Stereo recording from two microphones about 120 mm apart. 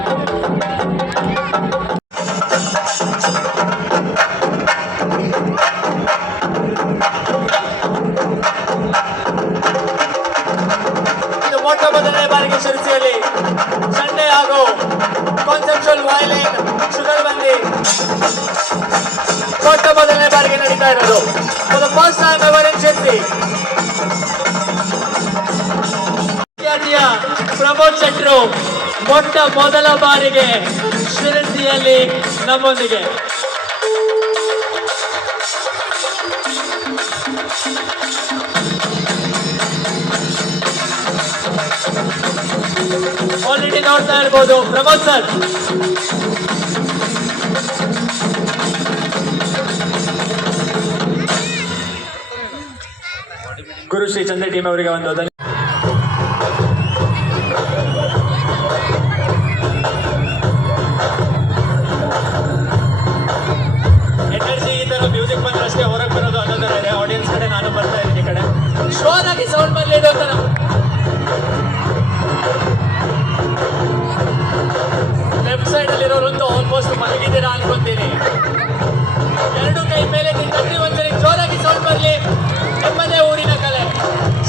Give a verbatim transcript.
ಮೊಟ್ಟ ಮೊದಲನೇ ಬಾರಿಗೆ ಶಿರಸಿಯಲ್ಲಿ ಸಂಡೇ ಹಾಗೂ ಕಾನ್ಸೆಪ್ಚುವಲ್ ವಯಲಿನ್ ಶುಗರ್ಬಂದಿ ಮೊಟ್ಟ ಮೊದಲನೇ ಬಾರಿಗೆ ನಡೀತಾ ಇರೋದು. For the first time ever in Shirsi. Pramod ಶೆಟ್ರು ಮೊಟ್ಟ ಮೊದಲ ಬಾರಿಗೆ ಶಿರಸಿಯಲ್ಲಿ ನಮ್ಮೊಂದಿಗೆ. ಆಲ್ರೆಡಿ ನೋಡ್ತಾ ಇರ್ಬೋದು ಪ್ರಮೋದ್ ಸರ್. ಗುರುಶ್ರೀ ಚಂದ್ರ ಟೀಮ್ ಅವರಿಗೆ ಒಂದು ಎನರ್ಜಿ ಈ ತರ ಮ್ಯೂಸಿಕ್ ಬಂದ್ರೆ ಅಷ್ಟೇ ಹೊರಗೆ ಬರೋದು ಅನ್ನೋದರ ಆಡಿಯನ್ಸ್ ಕಡೆ ನಾನು ಬರ್ತಾ ಇದ್ದೀನಿ ಕಡೆ ಶೋರ್ ಆಗಿ ಸೌಂಡ್ ಬಂದ್ಲಿ ತರ. ಲೆಫ್ಟ್ ಸೈಡ್ ಅಲ್ಲಿ ಇರೋರಂತೂ ಆಲ್ಮೋಸ್ಟ್ ಮಲಗಿದ್ದೀರಾ ಅನ್ಕೊಂತೀನಿ. ಎರಡು ಕೈ ಮೇಲೆ ನಿಂತ್ರಿ ಒಂದ್ಸರಿ ಜೋರಾಗಿ ಸೌಂಡ್ ಬರ್ಲಿ. ನಿಮ್ಮದೇ ಊರಿನ ಕಲೆ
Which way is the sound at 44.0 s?
Centre (ahead or behind).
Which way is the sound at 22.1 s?
25° right (ahead or behind).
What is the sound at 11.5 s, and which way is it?
Music, 25° right (ahead or behind).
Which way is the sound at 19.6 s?
20° right (ahead or behind).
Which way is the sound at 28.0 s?
Centre (ahead or behind).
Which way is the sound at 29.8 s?
Centre (ahead or behind).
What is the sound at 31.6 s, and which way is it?
A man's voice, centre (ahead or behind).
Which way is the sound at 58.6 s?
20° right (ahead or behind).